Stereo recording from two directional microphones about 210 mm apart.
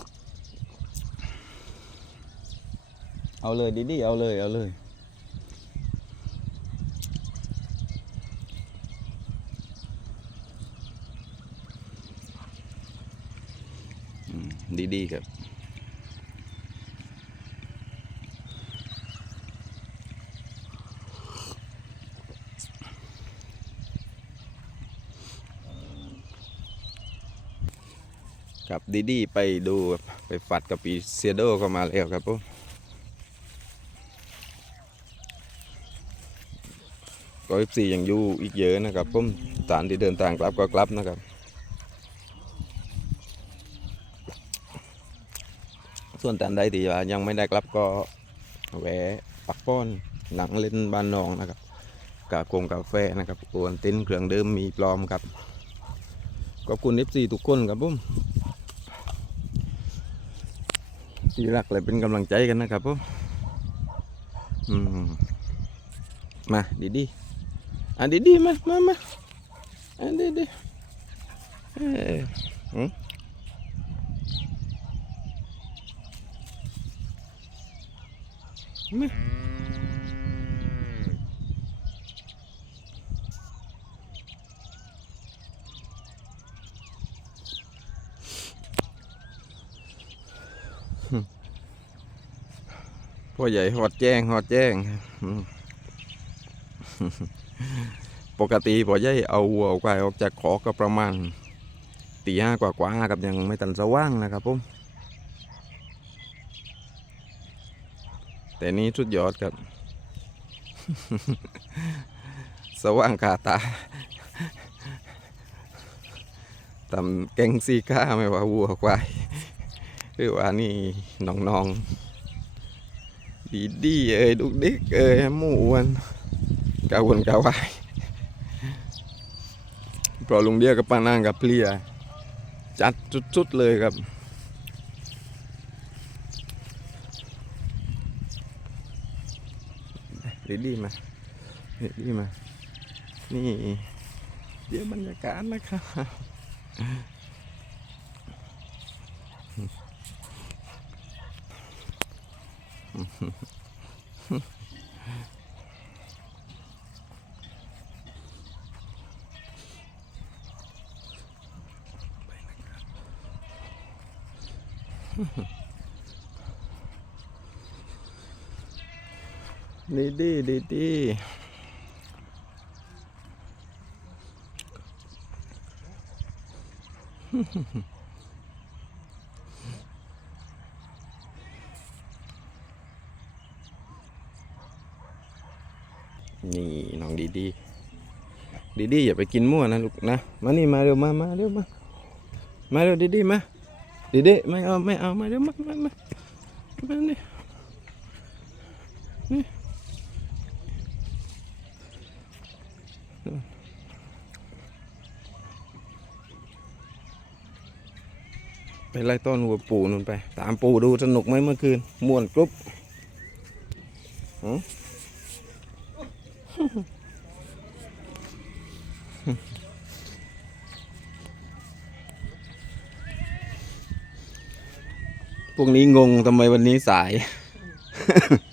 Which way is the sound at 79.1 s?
55° right (ahead or behind).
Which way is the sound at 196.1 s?
15° left (ahead or behind).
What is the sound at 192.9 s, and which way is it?
Speech, 15° right (ahead or behind).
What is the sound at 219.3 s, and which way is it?
Speech, 10° left (ahead or behind).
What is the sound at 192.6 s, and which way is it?
A man's voice, centre (ahead or behind).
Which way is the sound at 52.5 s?
5° left (ahead or behind).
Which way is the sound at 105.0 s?
45° right (ahead or behind).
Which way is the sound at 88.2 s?
Centre (ahead or behind).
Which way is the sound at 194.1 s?
35° right (ahead or behind).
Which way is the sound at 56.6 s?
25° left (ahead or behind).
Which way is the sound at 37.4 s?
5° left (ahead or behind).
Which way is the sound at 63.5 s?
40° right (ahead or behind).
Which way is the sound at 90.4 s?
20° right (ahead or behind).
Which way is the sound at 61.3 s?
15° right (ahead or behind).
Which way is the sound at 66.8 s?
20° left (ahead or behind).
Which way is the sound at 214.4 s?
Centre (ahead or behind).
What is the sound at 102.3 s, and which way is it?
Speech, centre (ahead or behind).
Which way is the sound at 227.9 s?
Centre (ahead or behind).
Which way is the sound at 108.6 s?
Centre (ahead or behind).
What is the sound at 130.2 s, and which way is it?
Speech, centre (ahead or behind).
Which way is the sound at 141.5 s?
15° right (ahead or behind).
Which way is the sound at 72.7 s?
Centre (ahead or behind).